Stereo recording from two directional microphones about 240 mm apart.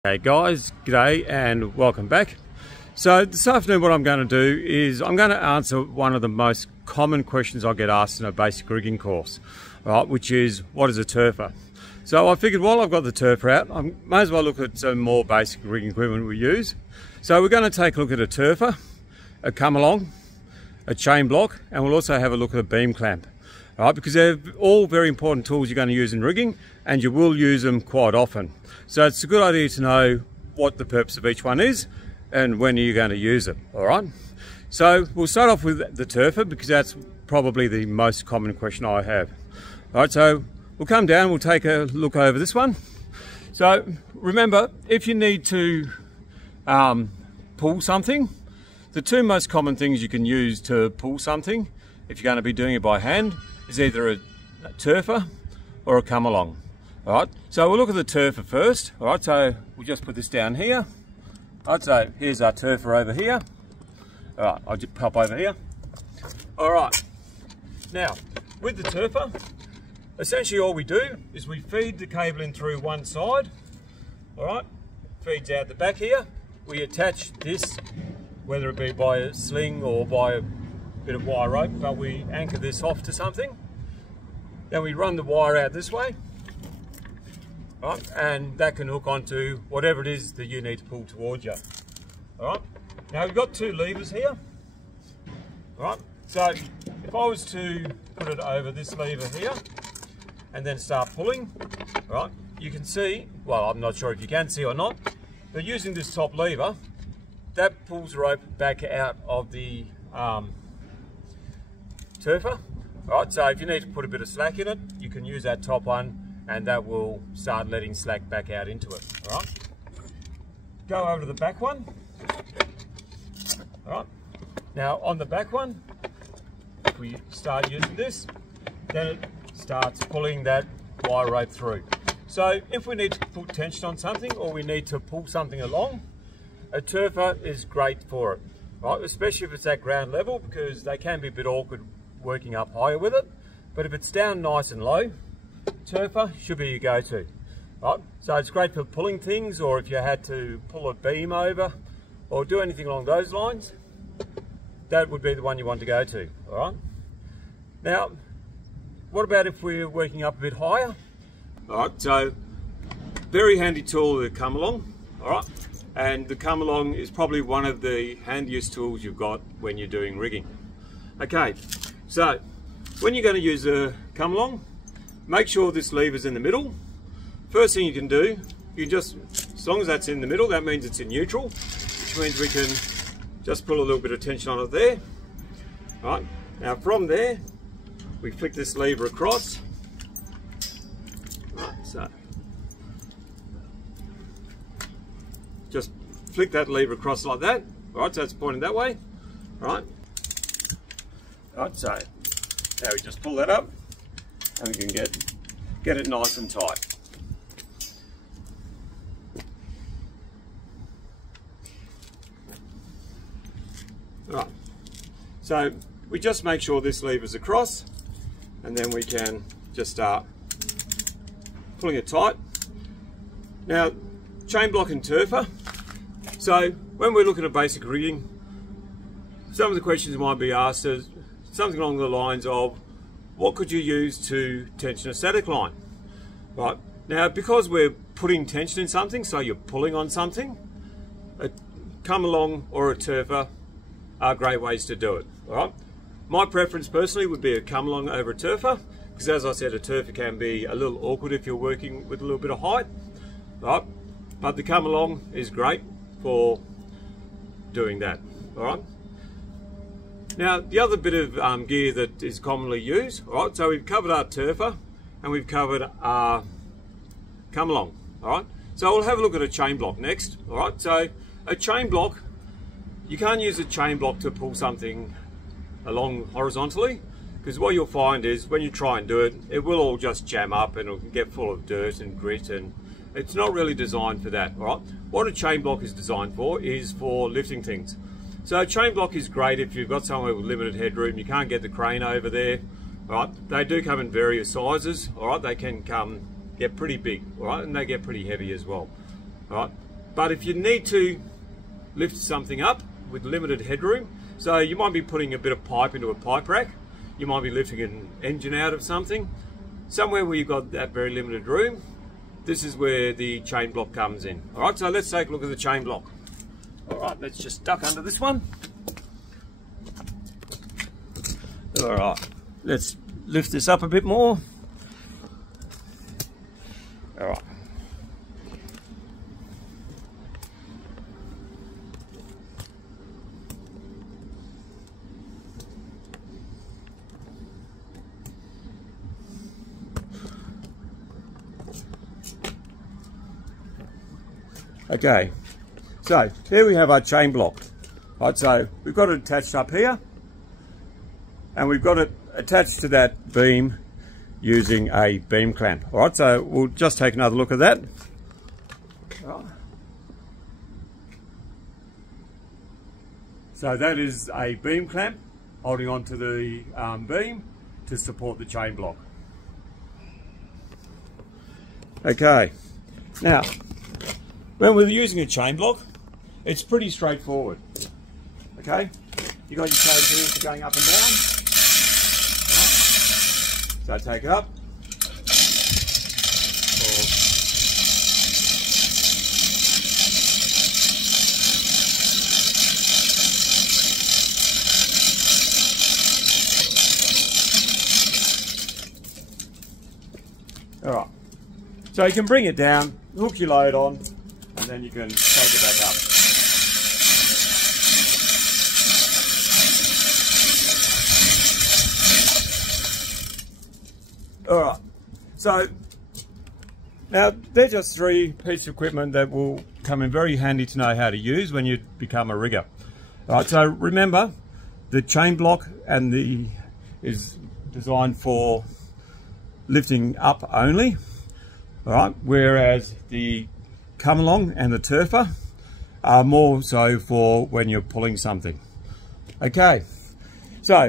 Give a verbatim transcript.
Hey guys, g'day and welcome back. So this afternoon what I'm going to do is I'm going to answer one of the most common questions I get asked in a basic rigging course, right, which is what is a turfer? So I figured while I've got the turfer out, I may as well look at some more basic rigging equipment we use. So we're going to take a look at a turfer, a come along, a chain block, and we'll also have a look at a beam clamp. Right, because they're all very important tools you're going to use in rigging, and you will use them quite often. So it's a good idea to know what the purpose of each one is and when you're going to use it. All right. So we'll start off with the turfer because that's probably the most common question I have. All right. So we'll come down. We'll take a look over this one. So remember, if you need to um, pull something, the two most common things you can use to pull something, if you're going to be doing it by hand, is either a turfer or a come along. All right, so we'll look at the turfer first. All right, so we'll just put this down here. All right, so here's our turfer over here. All right, I'll just pop over here. All right, now with the turfer, essentially all we do is we feed the cable in through one side. All right, feeds out the back here. We attach this, whether it be by a sling or by a bit of wire rope, but we anchor this off to something. Then we run the wire out this way, right, and that can hook onto whatever it is that you need to pull towards you. All right. Now we've got two levers here. All right. So if I was to put it over this lever here and then start pulling, all right, you can see. Well, I'm not sure if you can see or not, but using this top lever, that pulls the rope back out of the um, turfer. Right, so if you need to put a bit of slack in it, you can use that top one and that will start letting slack back out into it. All right. Go over to the back one. All right. Now on the back one, if we start using this, then it starts pulling that wire rope through. So if we need to put tension on something or we need to pull something along, a turfer is great for it. Right, especially if it's at ground level, because they can be a bit awkward working up higher with it. But if it's down nice and low, turfer should be your go-to. Right, so it's great for pulling things, or if you had to pull a beam over or do anything along those lines, that would be the one you want to go to. All right. Now, what about if we're working up a bit higher? All right, so very handy tool to come along. All right. And the come along is probably one of the handiest tools you've got when you're doing rigging. Okay, so when you're going to use a come along, make sure this lever's in the middle. First thing you can do, you just, as long as that's in the middle, that means it's in neutral, which means we can just pull a little bit of tension on it there. All right, now from there, we flick this lever across. All right, so just flick that lever across like that. All right, so it's pointing that way. All right. All right, so now we just pull that up and we can get, get it nice and tight. All right. So we just make sure this lever's across and then we can just start pulling it tight. Now, chain block and turfer. So when we're looking at basic rigging, some of the questions might be asked is something along the lines of, what could you use to tension a static line? Right, now because we're putting tension in something, so you're pulling on something, a come along or a turfer are great ways to do it. All right, my preference personally would be a come along over a turfer, because as I said, a turfer can be a little awkward if you're working with a little bit of height. Right, but the come along is great for doing that. All right. Now the other bit of um, gear that is commonly used. All right, so we've covered our turfer and we've covered our come along. All right, so we'll have a look at a chain block next. All right, so a chain block, you can't use a chain block to pull something along horizontally, because what you'll find is when you try and do it, it will all just jam up and it'll get full of dirt and grit, and it's not really designed for that. All right, what a chain block is designed for is for lifting things. So a chain block is great if you've got somewhere with limited headroom, you can't get the crane over there. All right, they do come in various sizes. All right, they can come get pretty big. All right, and they get pretty heavy as well. All right, but if you need to lift something up with limited headroom, so you might be putting a bit of pipe into a pipe rack, you might be lifting an engine out of something, somewhere where you've got that very limited room, this is where the chain block comes in. All right, so let's take a look at the chain block. All right, let's just duck under this one. All right, let's lift this up a bit more. All right. Okay, so here we have our chain block. Right, so we've got it attached up here, and we've got it attached to that beam using a beam clamp. All right, so we'll just take another look at that. So that is a beam clamp holding onto the um, beam to support the chain block. Okay, now when we're using a chain block, it's pretty straightforward. Okay, you got your chain here for going up and down. So take it up. All right, so you can bring it down, hook your load on, and then you can take it back up. All right, so now they're just three pieces of equipment that will come in very handy to know how to use when you become a rigger. All right, so remember the chain block and the is designed for lifting up only. All right, whereas the come along and the turfer are more so for when you're pulling something. Okay, so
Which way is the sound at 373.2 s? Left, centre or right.
Centre.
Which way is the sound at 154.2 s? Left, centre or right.
Centre.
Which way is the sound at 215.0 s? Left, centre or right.
Centre.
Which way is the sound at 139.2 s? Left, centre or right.
Centre.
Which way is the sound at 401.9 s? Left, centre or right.
Centre.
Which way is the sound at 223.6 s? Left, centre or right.
Centre.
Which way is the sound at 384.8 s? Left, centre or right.
Centre.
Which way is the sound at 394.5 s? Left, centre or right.
Centre.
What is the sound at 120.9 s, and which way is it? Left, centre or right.
Speech, centre.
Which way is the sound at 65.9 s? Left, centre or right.
Centre.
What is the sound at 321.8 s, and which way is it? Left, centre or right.
Speech, centre.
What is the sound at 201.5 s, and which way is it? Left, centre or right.
Mechanisms, centre.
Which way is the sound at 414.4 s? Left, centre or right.
Centre.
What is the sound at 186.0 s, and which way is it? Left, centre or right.
Speech, centre.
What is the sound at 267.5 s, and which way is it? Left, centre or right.
A man's voice, centre.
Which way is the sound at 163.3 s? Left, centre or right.
Centre.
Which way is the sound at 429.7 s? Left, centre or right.
Centre.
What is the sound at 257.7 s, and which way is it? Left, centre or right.
A man's voice, centre.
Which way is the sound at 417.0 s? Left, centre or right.
Centre.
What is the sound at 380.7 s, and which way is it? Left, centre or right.
Mechanisms, centre.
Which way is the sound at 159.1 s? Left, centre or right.
Centre.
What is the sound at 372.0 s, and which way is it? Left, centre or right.
Mechanisms, centre.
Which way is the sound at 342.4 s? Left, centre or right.
Centre.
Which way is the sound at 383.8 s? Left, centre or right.
Centre.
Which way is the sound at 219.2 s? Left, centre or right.
Centre.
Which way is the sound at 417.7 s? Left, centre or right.
Centre.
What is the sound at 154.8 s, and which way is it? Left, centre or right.
A man's voice, centre.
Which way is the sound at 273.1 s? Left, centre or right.
Centre.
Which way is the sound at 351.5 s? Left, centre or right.
Centre.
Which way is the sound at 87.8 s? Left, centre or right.
Centre.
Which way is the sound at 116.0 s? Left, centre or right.
Centre.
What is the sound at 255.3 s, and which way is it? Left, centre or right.
Speech, centre.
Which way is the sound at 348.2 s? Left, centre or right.
Centre.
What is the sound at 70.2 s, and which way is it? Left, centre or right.
Speech, centre.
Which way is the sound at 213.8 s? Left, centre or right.
Centre.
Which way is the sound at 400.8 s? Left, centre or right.
Centre.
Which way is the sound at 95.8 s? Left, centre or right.
Centre.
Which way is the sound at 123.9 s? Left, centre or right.
Centre.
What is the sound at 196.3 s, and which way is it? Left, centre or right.
Speech, centre.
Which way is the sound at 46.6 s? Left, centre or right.
Centre.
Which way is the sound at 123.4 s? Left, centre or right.
Centre.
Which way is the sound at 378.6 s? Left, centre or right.
Centre.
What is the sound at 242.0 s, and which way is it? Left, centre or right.
A man's voice, centre.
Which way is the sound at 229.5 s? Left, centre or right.
Centre.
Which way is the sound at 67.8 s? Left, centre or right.
Centre.